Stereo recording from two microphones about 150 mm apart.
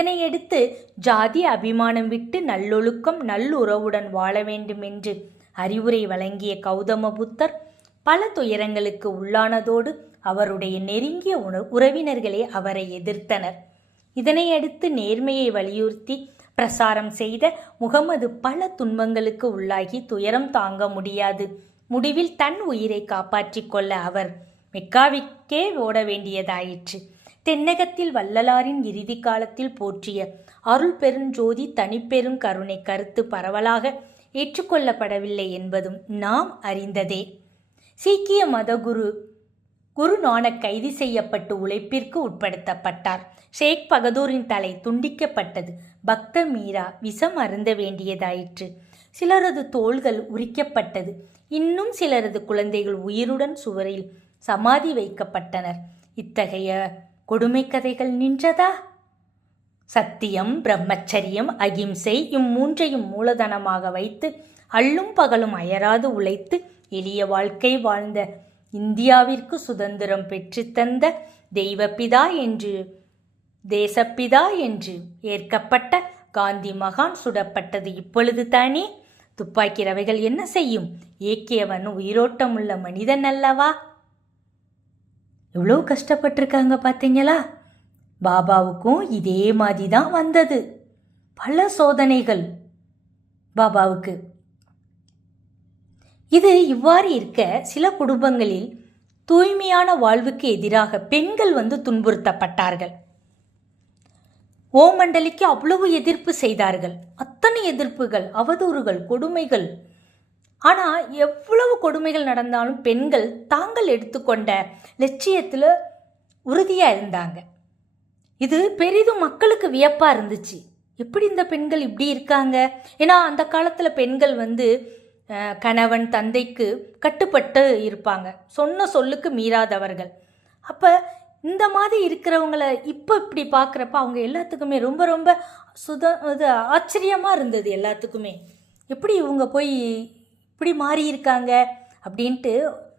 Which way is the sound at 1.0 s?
Centre (ahead or behind).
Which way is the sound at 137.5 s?
45° right (ahead or behind).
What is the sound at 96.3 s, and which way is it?
A woman's voice, centre (ahead or behind).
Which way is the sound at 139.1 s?
Centre (ahead or behind).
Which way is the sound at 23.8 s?
Centre (ahead or behind).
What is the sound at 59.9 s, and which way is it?
A woman's voice, 5° left (ahead or behind).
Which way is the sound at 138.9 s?
10° right (ahead or behind).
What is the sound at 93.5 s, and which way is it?
A woman's voice, 5° left (ahead or behind).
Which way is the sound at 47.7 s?
5° right (ahead or behind).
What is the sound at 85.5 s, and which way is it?
A woman's voice, 10° left (ahead or behind).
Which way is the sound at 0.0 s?
10° left (ahead or behind).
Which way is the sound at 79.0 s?
10° left (ahead or behind).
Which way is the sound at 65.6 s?
15° right (ahead or behind).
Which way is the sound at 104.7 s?
Centre (ahead or behind).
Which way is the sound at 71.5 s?
5° right (ahead or behind).